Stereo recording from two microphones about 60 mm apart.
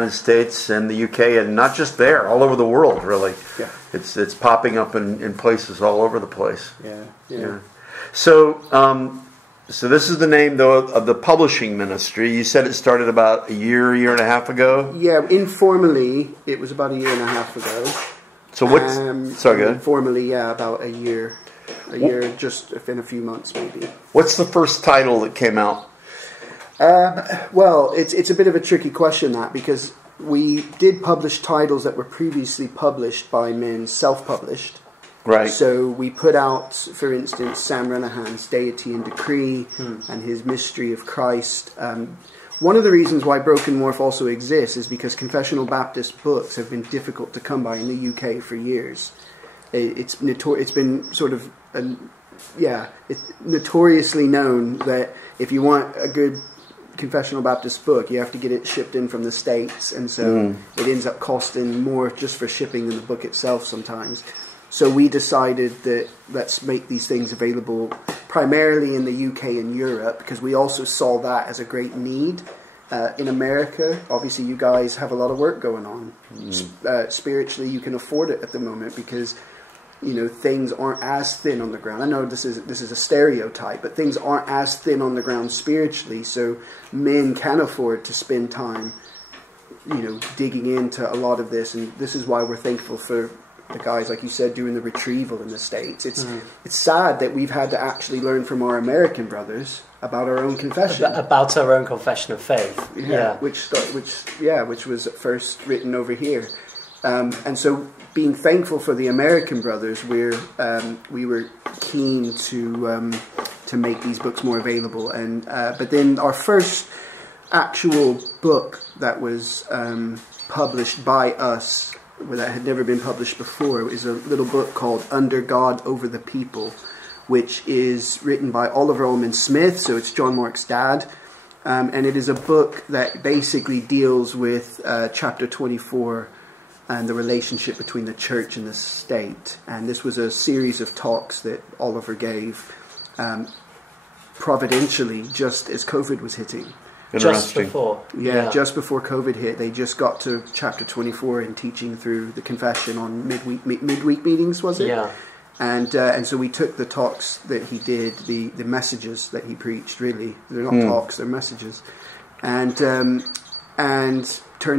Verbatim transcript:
United States and the U K, and not just there, all over the world, really. Yeah. It's it's popping up in, in places all over the place. Yeah. Yeah. yeah. So um, so this is the name, though, of the publishing ministry. You said it started about a year, year and a half ago? Yeah, informally, it was about a year and a half ago. So what's... Um, sorry, go ahead. Formally, yeah, about a year. A year, what, just in a few months, maybe. What's the first title that came out? Um, well, it's it's a bit of a tricky question, that, because we did publish titles that were previously published by men, self-published. Right. So we put out, for instance, Sam Renahan's Deity and Decree hmm. and his Mystery of Christ. Um, one of the reasons why Broken Morph also exists is because Confessional Baptist books have been difficult to come by in the U K for years. It, it's notor it's been sort of, a, yeah, it's notoriously known that if you want a good Confessional Baptist book, you have to get it shipped in from the States, and so mm. it ends up costing more just for shipping than the book itself sometimes. So we decided that let's make these things available primarily in the U K and Europe, because we also saw that as a great need. Uh, in America, obviously you guys have a lot of work going on. Mm. Uh, spiritually, you can afford it at the moment because, you know, things aren't as thin on the ground. I know this is this is a stereotype, but things aren't as thin on the ground spiritually, so men can afford to spend time, you know, digging into a lot of this, and this is why we're thankful for the guys, like you said, doing the retrieval in the States. It's mm. it's sad that we've had to actually learn from our American brothers about our own confession, about our own confession of faith. Yeah, yeah. which which yeah, which was first written over here, um, and so being thankful for the American brothers, we're um, we were keen to um, to make these books more available, and uh, but then our first actual book that was um, published by us, that had never been published before, is a little book called Under God Over the People, which is written by Oliver Ullman Smith, so it's John Mark's dad, um, and it is a book that basically deals with uh, chapter twenty-four and the relationship between the church and the state. And this was a series of talks that Oliver gave um, providentially just as COVID was hitting. Just before. Yeah, yeah, just before COVID hit, they just got to chapter twenty-four and teaching through the confession on midweek midweek meetings, was it? Yeah. And uh, and so we took the talks that he did, the the messages that he preached. Really, they're not mm. talks; they're messages, and um, and turned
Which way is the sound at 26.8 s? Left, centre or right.
Right.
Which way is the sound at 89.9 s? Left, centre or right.
Right.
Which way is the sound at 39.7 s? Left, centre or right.
Right.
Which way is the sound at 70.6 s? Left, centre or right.
Right.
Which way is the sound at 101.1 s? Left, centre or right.
Centre.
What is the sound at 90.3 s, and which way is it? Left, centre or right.
Speech, right.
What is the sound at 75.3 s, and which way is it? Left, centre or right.
Speech, right.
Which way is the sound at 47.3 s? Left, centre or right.
Right.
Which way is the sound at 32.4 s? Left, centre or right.
Right.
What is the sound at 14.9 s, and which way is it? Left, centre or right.
Speech, right.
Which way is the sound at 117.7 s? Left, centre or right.
Right.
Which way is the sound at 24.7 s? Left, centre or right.
Centre.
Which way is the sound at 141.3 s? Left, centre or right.
Right.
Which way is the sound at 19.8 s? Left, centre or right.
Right.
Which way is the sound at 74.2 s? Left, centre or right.
Right.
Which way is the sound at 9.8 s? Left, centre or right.
Left.